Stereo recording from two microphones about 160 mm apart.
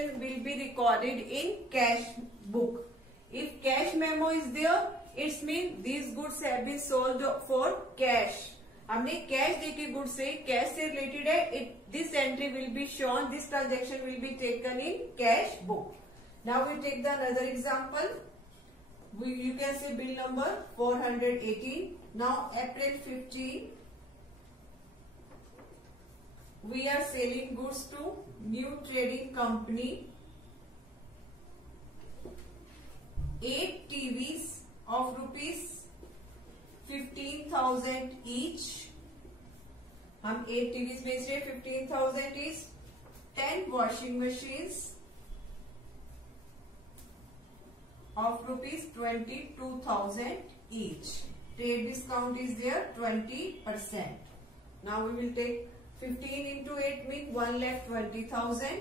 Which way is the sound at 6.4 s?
15° left (ahead or behind).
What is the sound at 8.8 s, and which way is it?
A woman's voice, centre (ahead or behind).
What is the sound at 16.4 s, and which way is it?
A woman's voice, 20° left (ahead or behind).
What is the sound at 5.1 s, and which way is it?
A woman's voice, centre (ahead or behind).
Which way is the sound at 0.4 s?
Centre (ahead or behind).